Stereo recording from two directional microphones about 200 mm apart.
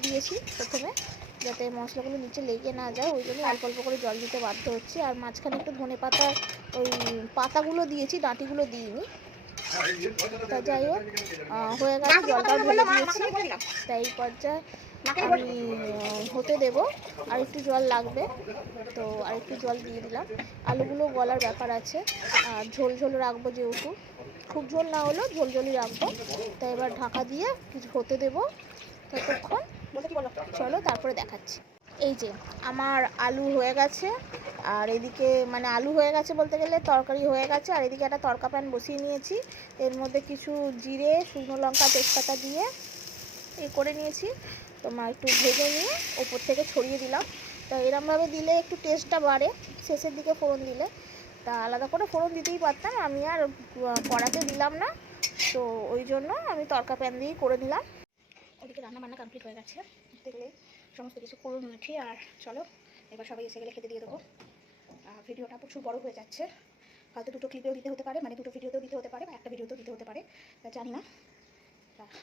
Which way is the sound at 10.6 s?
15° right (ahead or behind).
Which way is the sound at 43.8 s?
10° right (ahead or behind).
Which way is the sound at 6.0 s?
15° right (ahead or behind).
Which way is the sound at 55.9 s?
10° right (ahead or behind).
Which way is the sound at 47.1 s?
15° right (ahead or behind).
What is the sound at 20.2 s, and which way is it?
Speech, 15° right (ahead or behind).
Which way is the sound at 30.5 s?
15° right (ahead or behind).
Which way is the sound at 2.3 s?
15° right (ahead or behind).